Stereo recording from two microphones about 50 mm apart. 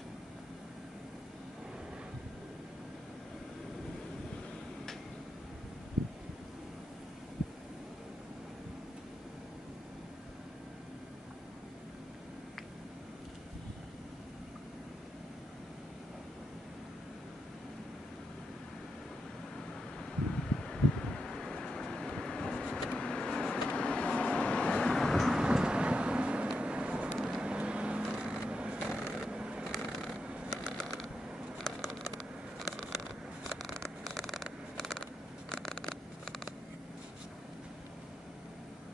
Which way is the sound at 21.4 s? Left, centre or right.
Centre.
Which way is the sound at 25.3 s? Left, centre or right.
Centre.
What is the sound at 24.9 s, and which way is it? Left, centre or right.
Vehicle, centre.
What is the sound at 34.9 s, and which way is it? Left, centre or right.
Scissors, centre.